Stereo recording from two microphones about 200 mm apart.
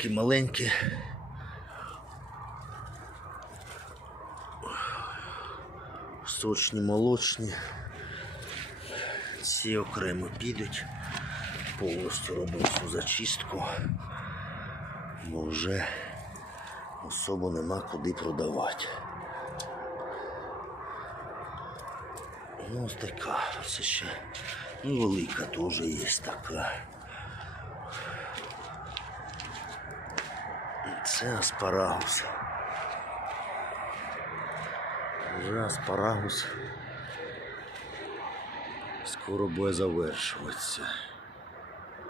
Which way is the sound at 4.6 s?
10° left (ahead or behind).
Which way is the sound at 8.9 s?
25° left (ahead or behind).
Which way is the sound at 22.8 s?
5° left (ahead or behind).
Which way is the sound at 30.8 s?
5° left (ahead or behind).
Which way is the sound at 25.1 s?
5° left (ahead or behind).